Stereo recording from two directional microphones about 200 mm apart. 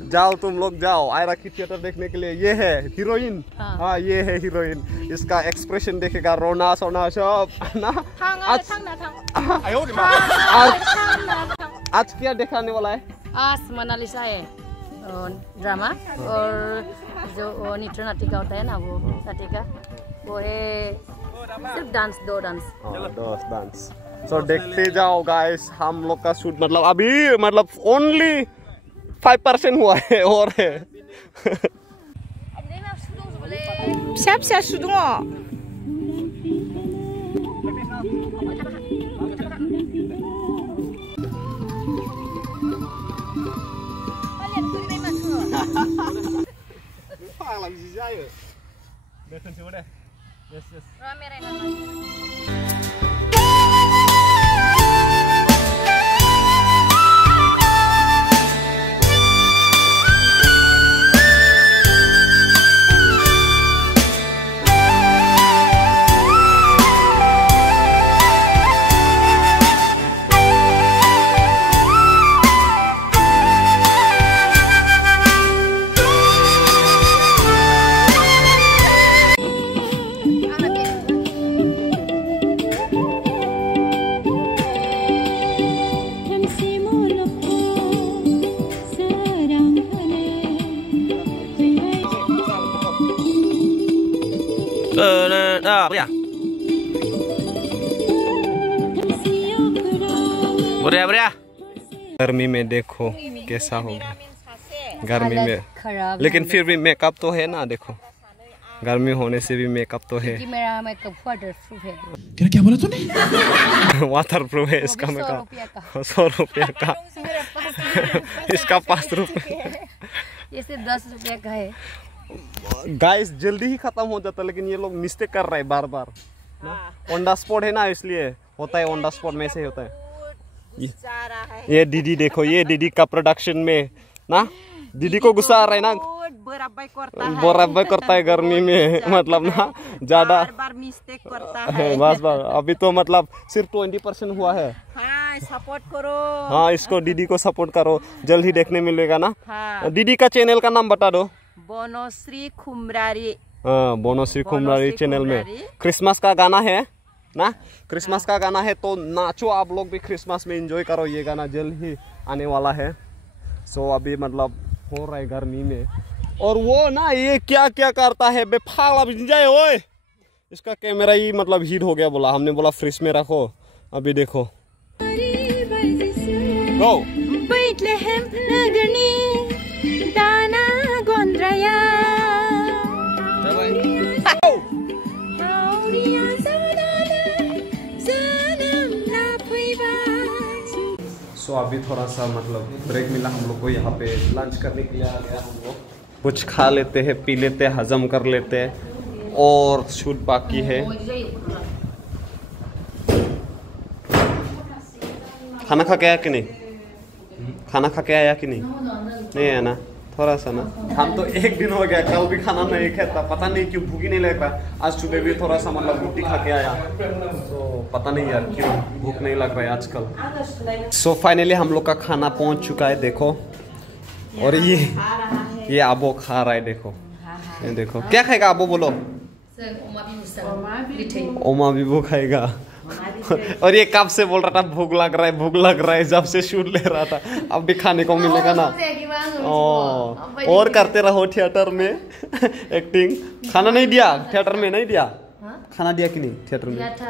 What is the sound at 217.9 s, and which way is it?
A man's voice, centre (ahead or behind).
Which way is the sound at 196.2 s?
5° left (ahead or behind).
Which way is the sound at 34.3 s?
5° right (ahead or behind).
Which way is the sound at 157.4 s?
5° left (ahead or behind).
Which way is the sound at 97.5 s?
30° left (ahead or behind).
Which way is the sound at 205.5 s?
Centre (ahead or behind).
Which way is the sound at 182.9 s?
40° left (ahead or behind).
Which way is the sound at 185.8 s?
40° left (ahead or behind).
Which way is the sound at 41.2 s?
Centre (ahead or behind).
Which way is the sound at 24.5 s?
15° left (ahead or behind).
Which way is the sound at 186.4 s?
55° right (ahead or behind).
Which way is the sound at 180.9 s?
5° right (ahead or behind).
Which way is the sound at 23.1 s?
15° right (ahead or behind).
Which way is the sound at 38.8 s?
30° left (ahead or behind).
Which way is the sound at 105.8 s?
20° right (ahead or behind).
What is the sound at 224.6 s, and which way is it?
A man's voice, 15° left (ahead or behind).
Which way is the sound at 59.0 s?
Centre (ahead or behind).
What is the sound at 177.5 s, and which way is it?
Music, 5° right (ahead or behind).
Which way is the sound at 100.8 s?
Centre (ahead or behind).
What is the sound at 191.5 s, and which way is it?
Speech, 10° right (ahead or behind).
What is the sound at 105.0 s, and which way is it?
Speech, 5° right (ahead or behind).